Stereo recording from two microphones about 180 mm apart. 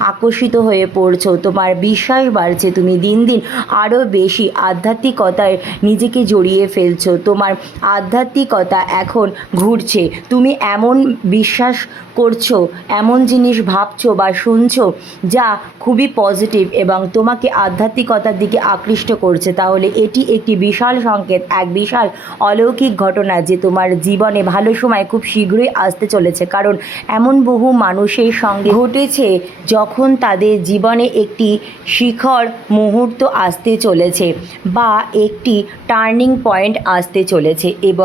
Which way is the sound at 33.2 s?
10° right (ahead or behind).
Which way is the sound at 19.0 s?
25° right (ahead or behind).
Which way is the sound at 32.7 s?
5° left (ahead or behind).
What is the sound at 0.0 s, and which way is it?
Speech, 15° right (ahead or behind).